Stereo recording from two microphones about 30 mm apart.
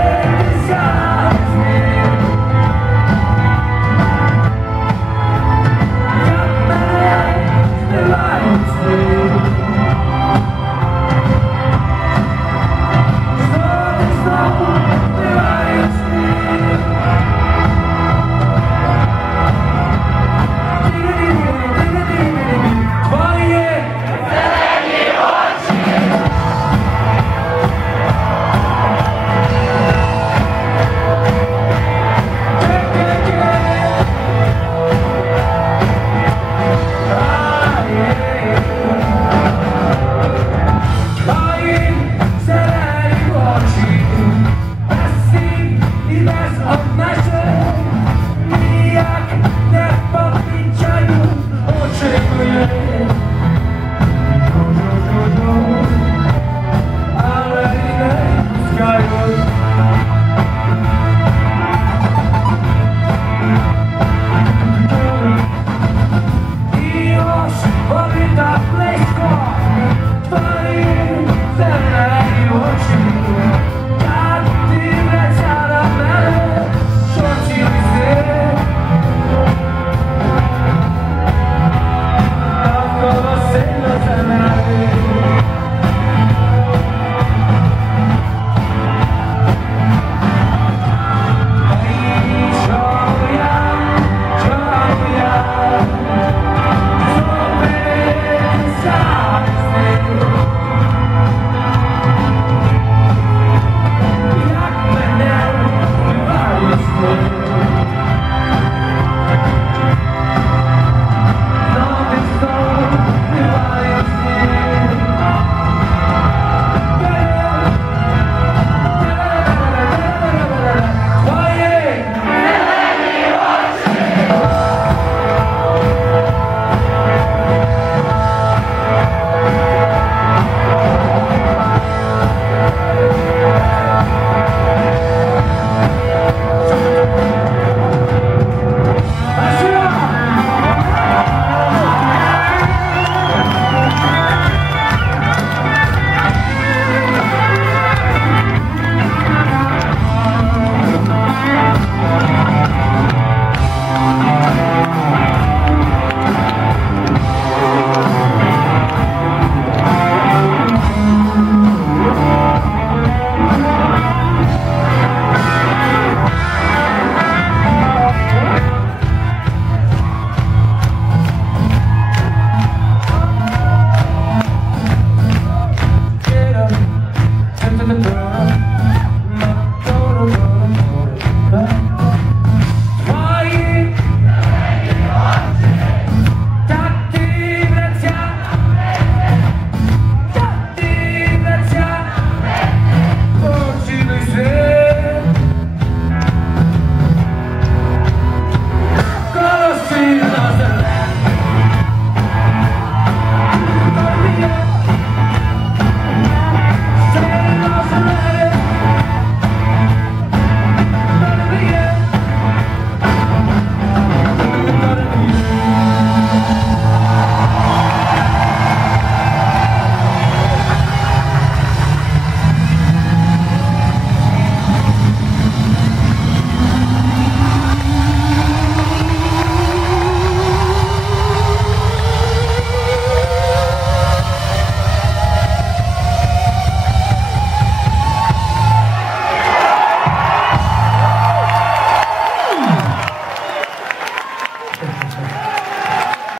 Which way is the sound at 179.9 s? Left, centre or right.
Centre.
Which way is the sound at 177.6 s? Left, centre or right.
Centre.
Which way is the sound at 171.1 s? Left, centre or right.
Centre.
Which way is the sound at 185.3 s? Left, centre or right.
Centre.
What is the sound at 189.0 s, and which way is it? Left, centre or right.
Music, centre.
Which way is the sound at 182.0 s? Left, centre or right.
Centre.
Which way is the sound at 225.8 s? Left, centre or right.
Centre.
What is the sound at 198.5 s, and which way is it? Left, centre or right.
Music, centre.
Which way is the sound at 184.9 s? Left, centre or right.
Centre.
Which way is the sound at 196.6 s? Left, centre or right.
Centre.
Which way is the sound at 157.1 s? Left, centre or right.
Centre.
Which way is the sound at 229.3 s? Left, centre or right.
Centre.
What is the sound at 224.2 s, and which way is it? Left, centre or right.
Music, centre.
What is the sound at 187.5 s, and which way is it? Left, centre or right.
Music, centre.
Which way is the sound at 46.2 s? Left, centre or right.
Centre.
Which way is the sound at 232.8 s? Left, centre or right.
Centre.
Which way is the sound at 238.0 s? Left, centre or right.
Centre.